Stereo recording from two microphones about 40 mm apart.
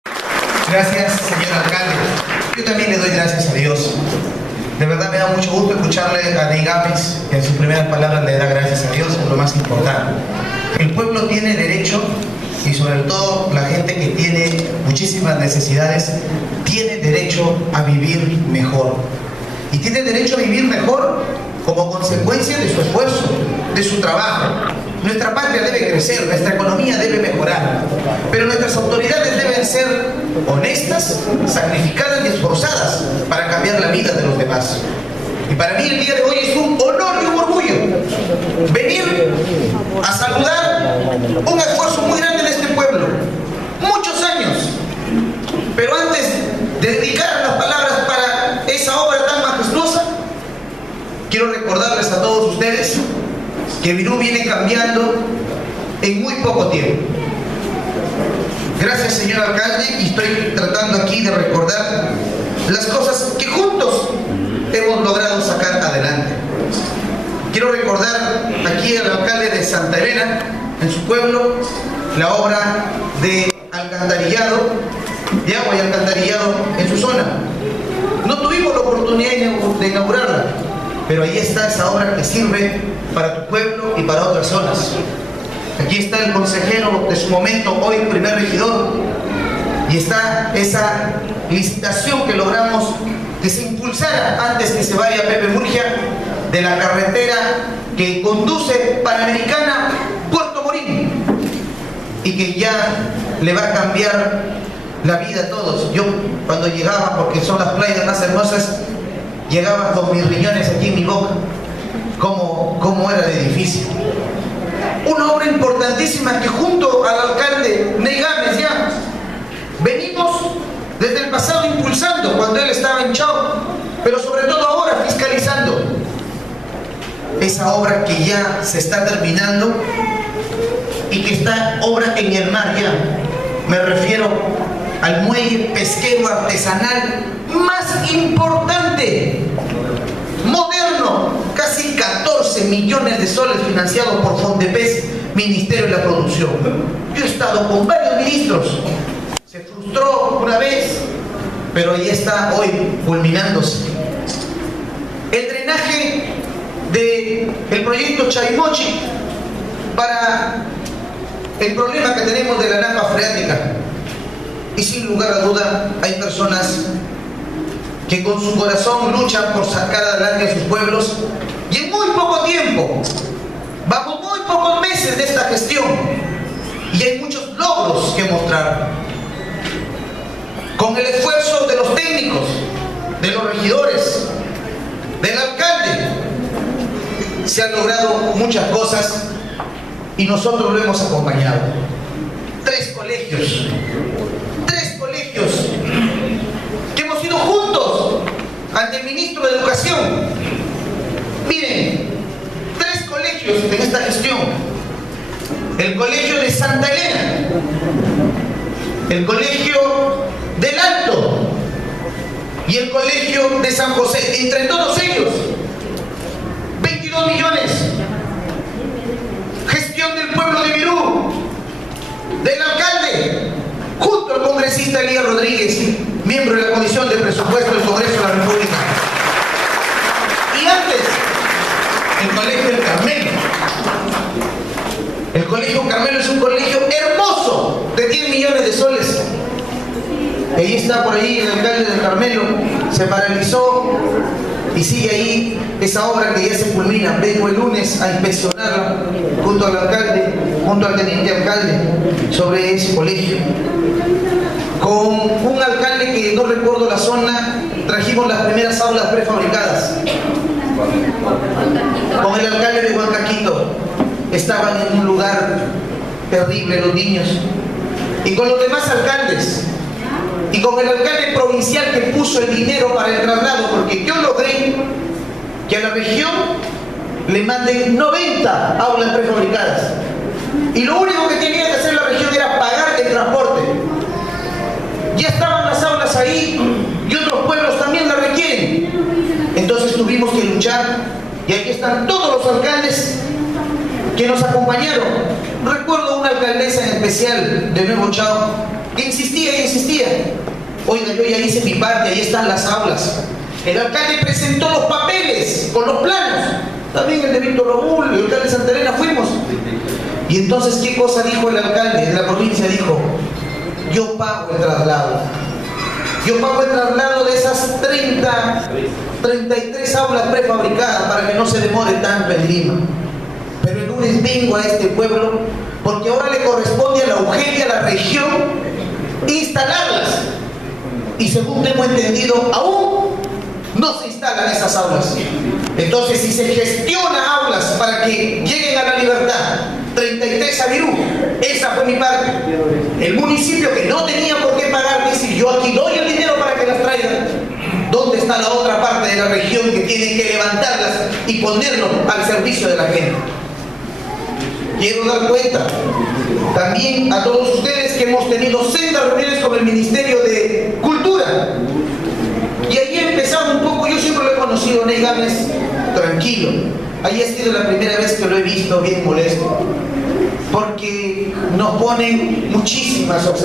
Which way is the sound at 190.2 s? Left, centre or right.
Centre.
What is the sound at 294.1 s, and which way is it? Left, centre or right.
A man's voice, centre.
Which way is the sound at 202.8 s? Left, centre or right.
Centre.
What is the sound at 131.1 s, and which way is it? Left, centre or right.
A woman's voice, centre.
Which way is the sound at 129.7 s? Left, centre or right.
Centre.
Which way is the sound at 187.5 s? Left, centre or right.
Centre.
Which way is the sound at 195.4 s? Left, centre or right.
Centre.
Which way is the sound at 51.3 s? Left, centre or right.
Centre.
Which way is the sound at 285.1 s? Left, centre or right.
Centre.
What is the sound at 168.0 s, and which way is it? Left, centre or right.
A man's voice, centre.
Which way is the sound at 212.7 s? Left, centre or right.
Centre.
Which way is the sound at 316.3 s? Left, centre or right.
Centre.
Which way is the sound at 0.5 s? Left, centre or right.
Centre.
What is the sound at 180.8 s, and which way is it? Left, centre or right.
A man's voice, centre.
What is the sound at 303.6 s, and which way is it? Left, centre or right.
A man's voice, centre.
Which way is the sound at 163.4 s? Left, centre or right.
Centre.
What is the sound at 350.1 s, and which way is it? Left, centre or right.
A man's voice, centre.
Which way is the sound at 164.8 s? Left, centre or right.
Centre.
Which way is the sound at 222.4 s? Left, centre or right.
Centre.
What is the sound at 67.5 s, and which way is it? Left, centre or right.
A man's voice, centre.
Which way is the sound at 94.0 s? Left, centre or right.
Centre.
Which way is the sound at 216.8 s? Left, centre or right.
Centre.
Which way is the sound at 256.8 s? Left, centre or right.
Centre.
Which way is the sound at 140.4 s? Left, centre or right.
Centre.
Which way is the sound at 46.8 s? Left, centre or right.
Centre.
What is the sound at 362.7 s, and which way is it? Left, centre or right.
A man's voice, centre.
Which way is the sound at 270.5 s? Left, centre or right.
Centre.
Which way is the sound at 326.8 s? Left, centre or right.
Centre.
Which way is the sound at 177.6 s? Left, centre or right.
Centre.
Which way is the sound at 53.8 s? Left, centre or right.
Centre.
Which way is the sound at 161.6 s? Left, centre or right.
Centre.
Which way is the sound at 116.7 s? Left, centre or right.
Centre.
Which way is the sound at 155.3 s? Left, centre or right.
Centre.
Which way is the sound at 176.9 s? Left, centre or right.
Centre.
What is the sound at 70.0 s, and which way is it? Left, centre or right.
A man's voice, centre.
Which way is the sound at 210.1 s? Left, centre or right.
Centre.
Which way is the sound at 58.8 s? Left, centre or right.
Centre.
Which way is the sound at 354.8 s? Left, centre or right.
Centre.